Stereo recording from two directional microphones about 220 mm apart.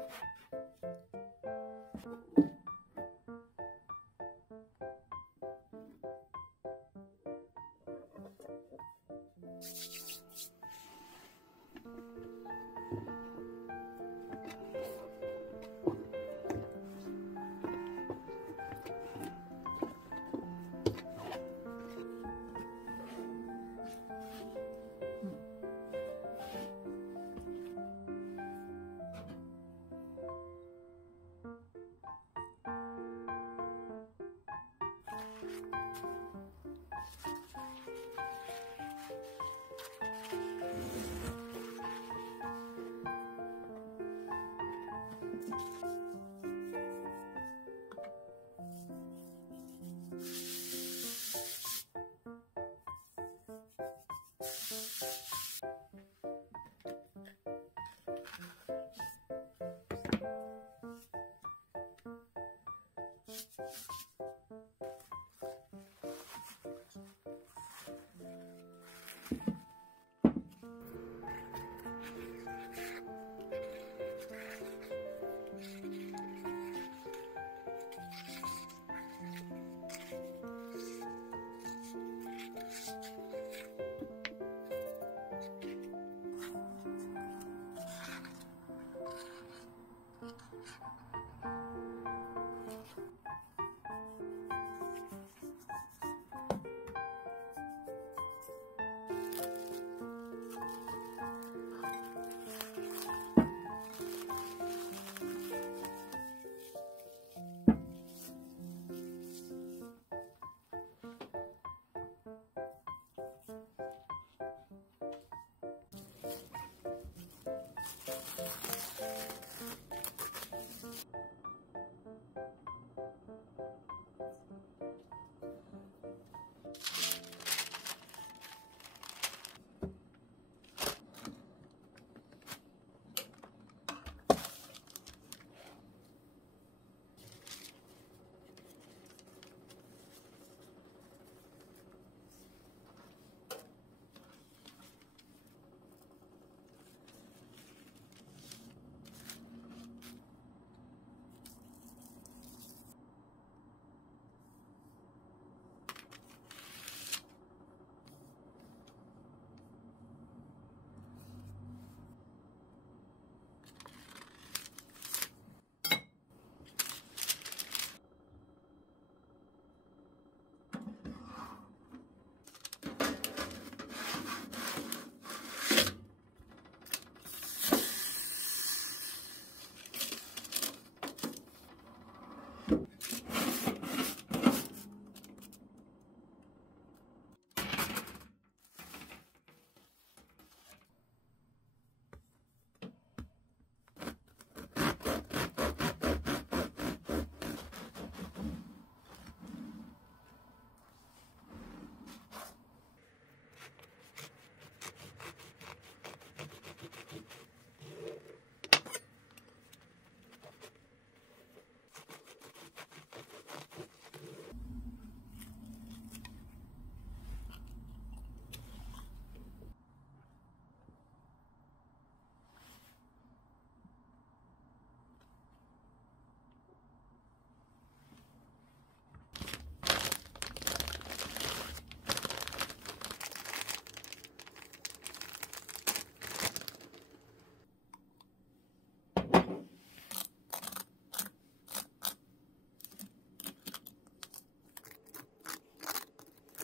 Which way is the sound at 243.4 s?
5° left (ahead or behind).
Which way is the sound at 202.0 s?
Centre (ahead or behind).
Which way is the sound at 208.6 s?
5° right (ahead or behind).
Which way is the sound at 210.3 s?
5° right (ahead or behind).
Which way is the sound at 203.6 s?
Centre (ahead or behind).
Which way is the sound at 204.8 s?
Centre (ahead or behind).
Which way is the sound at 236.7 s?
25° right (ahead or behind).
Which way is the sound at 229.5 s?
15° right (ahead or behind).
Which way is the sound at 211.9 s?
Centre (ahead or behind).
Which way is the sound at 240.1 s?
Centre (ahead or behind).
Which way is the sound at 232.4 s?
Centre (ahead or behind).